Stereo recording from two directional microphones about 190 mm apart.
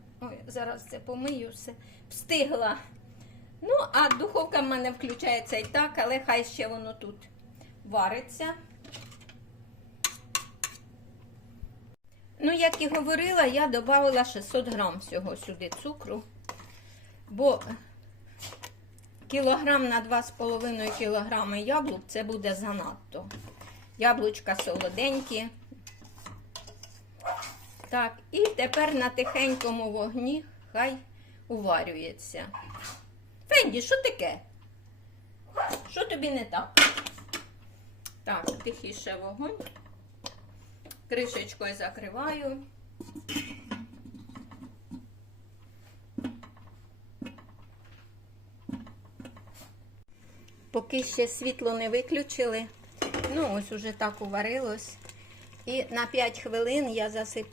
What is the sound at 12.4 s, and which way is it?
A woman's voice, 45° left (ahead or behind).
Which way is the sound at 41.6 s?
55° left (ahead or behind).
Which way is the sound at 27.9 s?
45° left (ahead or behind).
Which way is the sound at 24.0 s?
45° left (ahead or behind).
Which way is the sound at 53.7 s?
15° right (ahead or behind).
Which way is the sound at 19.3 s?
40° left (ahead or behind).